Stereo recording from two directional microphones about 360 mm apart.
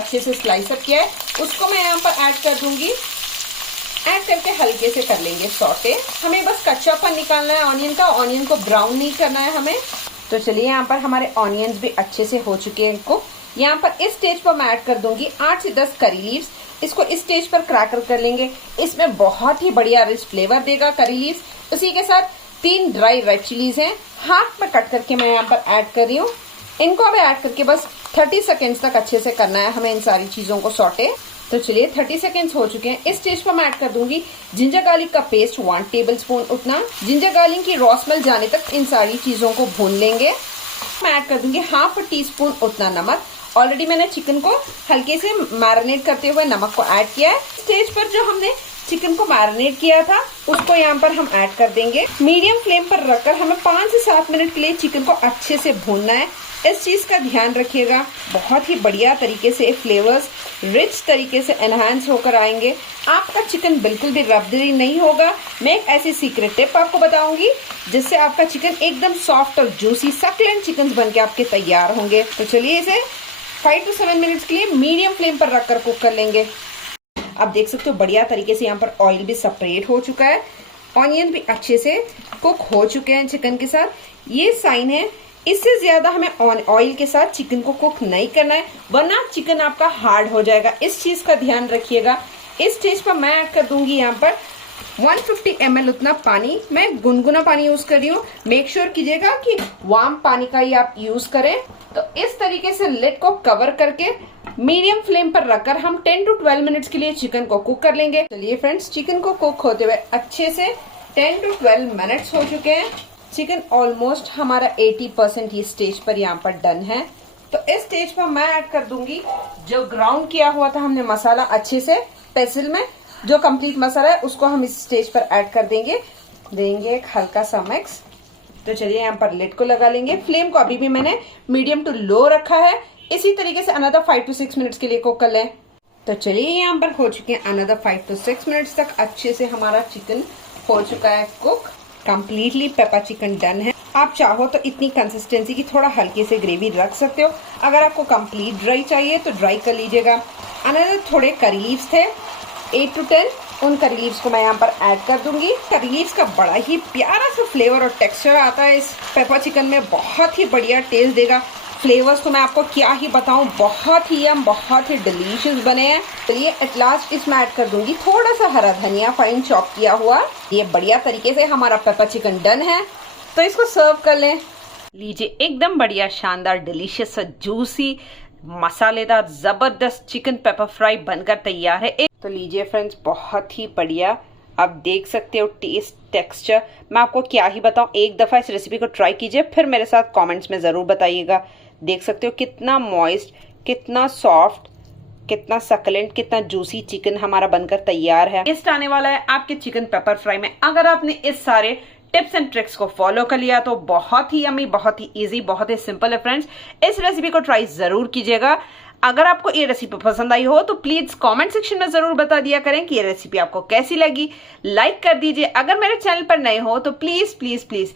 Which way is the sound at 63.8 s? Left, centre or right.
Centre.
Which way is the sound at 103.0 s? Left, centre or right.
Centre.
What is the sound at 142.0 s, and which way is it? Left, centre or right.
Speech, centre.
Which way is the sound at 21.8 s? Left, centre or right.
Centre.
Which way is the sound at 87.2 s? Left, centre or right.
Centre.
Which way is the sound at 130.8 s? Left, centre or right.
Centre.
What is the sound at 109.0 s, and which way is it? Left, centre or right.
Speech, centre.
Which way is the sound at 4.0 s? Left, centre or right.
Centre.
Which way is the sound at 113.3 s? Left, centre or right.
Centre.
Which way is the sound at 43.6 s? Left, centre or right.
Centre.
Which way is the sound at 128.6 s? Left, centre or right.
Centre.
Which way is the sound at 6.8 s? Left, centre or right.
Centre.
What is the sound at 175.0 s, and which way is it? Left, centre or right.
Speech, centre.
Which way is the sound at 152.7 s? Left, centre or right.
Centre.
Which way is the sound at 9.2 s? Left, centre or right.
Centre.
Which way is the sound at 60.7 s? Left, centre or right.
Centre.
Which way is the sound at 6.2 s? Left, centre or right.
Centre.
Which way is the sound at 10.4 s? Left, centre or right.
Centre.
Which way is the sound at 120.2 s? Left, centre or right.
Centre.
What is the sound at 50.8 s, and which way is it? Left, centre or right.
Speech, left.